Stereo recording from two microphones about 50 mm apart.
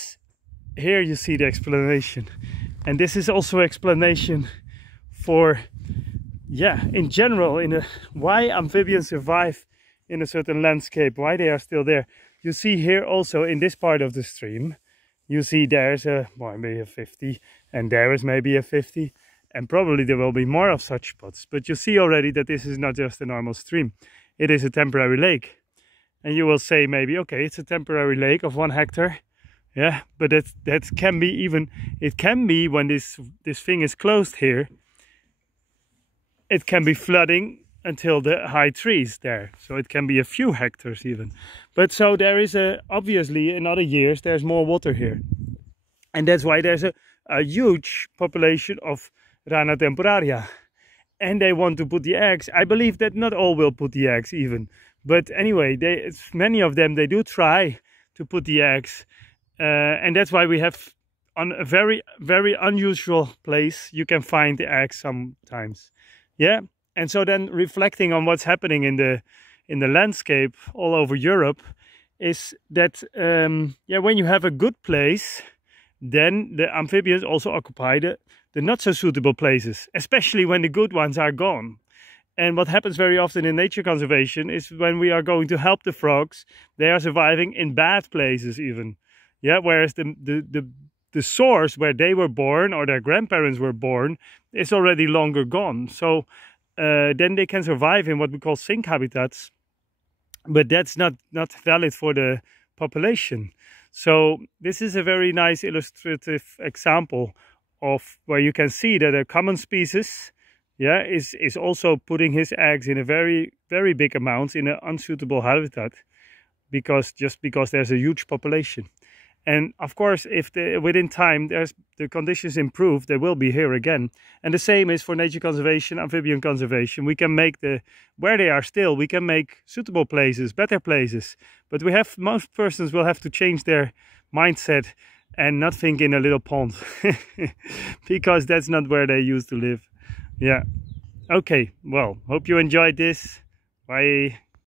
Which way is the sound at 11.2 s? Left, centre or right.
Left.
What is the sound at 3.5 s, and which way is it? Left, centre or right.
Speech, left.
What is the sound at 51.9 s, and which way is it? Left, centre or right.
Speech, left.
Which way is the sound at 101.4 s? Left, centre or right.
Left.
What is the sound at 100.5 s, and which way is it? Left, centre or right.
Speech, left.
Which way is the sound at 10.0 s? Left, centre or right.
Left.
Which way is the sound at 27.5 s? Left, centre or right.
Left.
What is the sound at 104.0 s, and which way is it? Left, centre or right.
Speech, left.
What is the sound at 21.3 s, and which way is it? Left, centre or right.
Speech, left.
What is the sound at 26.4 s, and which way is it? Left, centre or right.
Speech, left.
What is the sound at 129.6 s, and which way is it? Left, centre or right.
Speech, centre.